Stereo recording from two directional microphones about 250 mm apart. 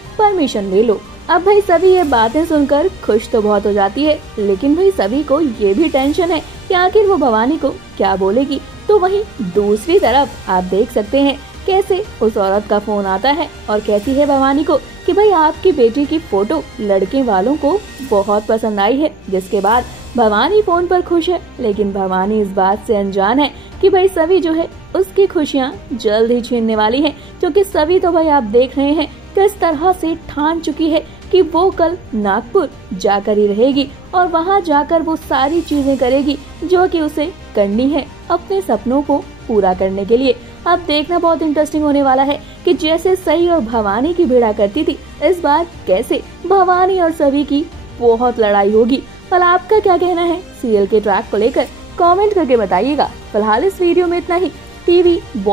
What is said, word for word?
Permission ले लो। अब भाई सभी ये बातें सुनकर खुश तो बहुत हो जाती है, लेकिन भाई सभी को ये भी टेंशन है कि आखिर वो भवानी को क्या बोलेगी। तो वहीं दूसरी तरफ आप देख सकते हैं कैसे उस औरत का फोन आता है और कहती है भवानी को कि भाई आपकी बेटी की फोटो लड़के वालों को बहुत पसंद आई है। जिसके बाद भवानी फोन पर खुश है, लेकिन भवानी इस बात से अनजान है कि भाई सभी जो है उसकी खुशियाँ जल्द ही छीनने वाली है, क्योंकि सभी तो भाई आप देख रहे हैं किस तरह से ठान चुकी है कि वो कल नागपुर जाकर ही रहेगी और वहाँ जाकर वो सारी चीजें करेगी जो कि उसे करनी है अपने सपनों को पूरा करने के लिए। अब देखना बहुत इंटरेस्टिंग होने वाला है कि जैसे सही और भवानी की भिड़ा करती थी, इस बार कैसे भवानी और सभी की बहुत लड़ाई होगी। पर आपका क्या कहना है सीरियल के ट्रैक को लेकर, कमेंट करके बताइएगा। फिलहाल इस वीडियो में इतना ही। टीवी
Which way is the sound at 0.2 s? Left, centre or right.
Centre.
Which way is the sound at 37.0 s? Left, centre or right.
Centre.